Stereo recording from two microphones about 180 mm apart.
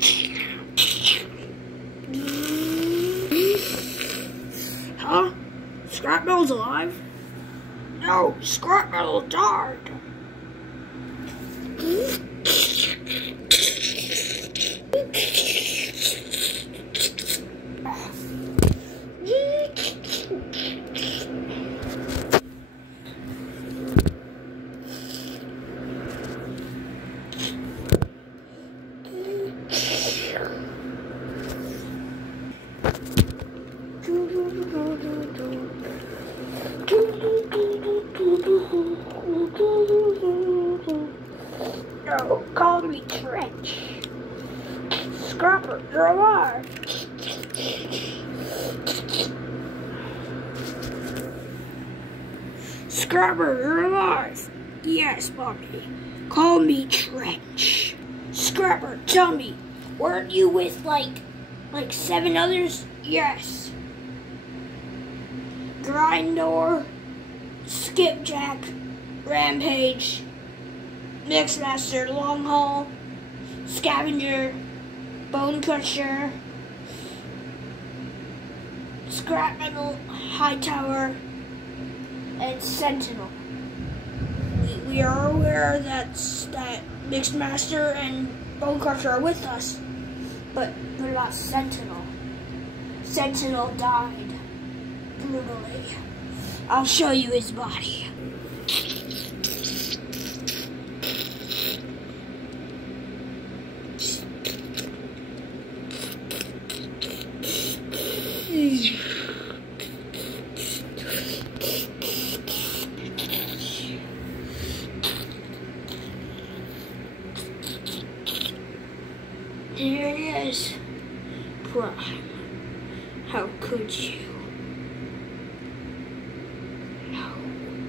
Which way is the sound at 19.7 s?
35° right (ahead or behind).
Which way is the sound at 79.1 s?
10° right (ahead or behind).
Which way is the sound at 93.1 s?
15° right (ahead or behind).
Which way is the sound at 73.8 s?
5° right (ahead or behind).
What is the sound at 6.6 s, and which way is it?
Speech, 10° left (ahead or behind).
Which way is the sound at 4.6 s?
15° left (ahead or behind).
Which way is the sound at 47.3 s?
50° right (ahead or behind).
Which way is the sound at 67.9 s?
5° right (ahead or behind).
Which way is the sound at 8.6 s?
Centre (ahead or behind).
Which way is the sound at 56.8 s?
5° right (ahead or behind).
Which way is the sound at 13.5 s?
5° left (ahead or behind).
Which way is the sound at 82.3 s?
15° right (ahead or behind).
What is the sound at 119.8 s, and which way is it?
Female singing, 5° right (ahead or behind).